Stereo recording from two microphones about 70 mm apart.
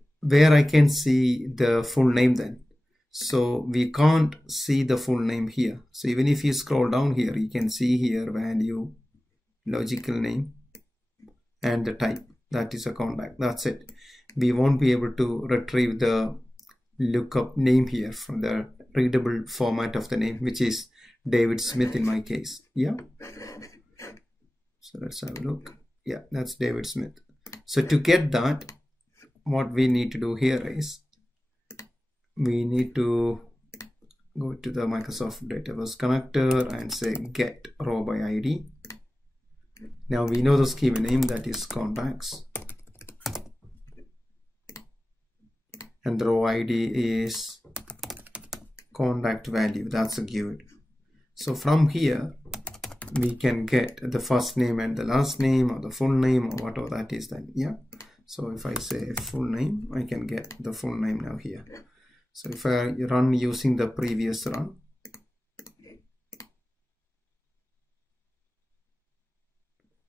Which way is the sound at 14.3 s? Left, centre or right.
Centre.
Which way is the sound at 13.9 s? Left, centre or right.
Centre.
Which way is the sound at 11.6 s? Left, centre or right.
Centre.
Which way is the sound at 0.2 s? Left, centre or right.
Centre.